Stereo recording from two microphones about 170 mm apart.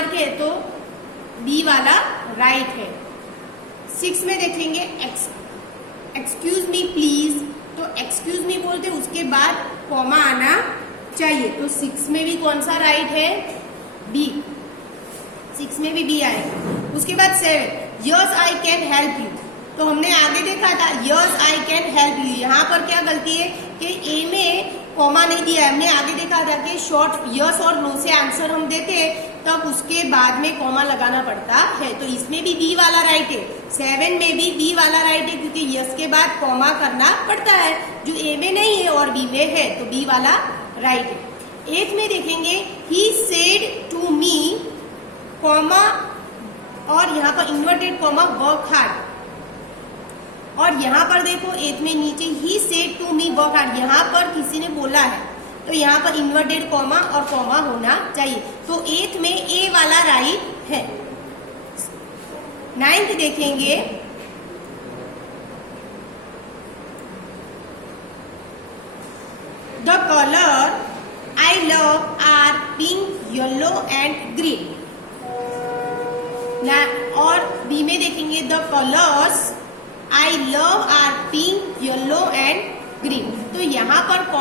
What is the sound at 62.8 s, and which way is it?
A woman's voice, 45° left (ahead or behind).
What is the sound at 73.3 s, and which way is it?
A woman's voice, 45° left (ahead or behind).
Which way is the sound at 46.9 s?
45° left (ahead or behind).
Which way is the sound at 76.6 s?
50° left (ahead or behind).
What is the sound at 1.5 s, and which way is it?
A woman's voice, 45° left (ahead or behind).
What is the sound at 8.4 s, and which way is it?
A woman's voice, 50° left (ahead or behind).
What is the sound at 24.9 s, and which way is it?
A woman's voice, 45° left (ahead or behind).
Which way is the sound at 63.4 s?
45° left (ahead or behind).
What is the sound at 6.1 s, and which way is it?
A woman's voice, 50° left (ahead or behind).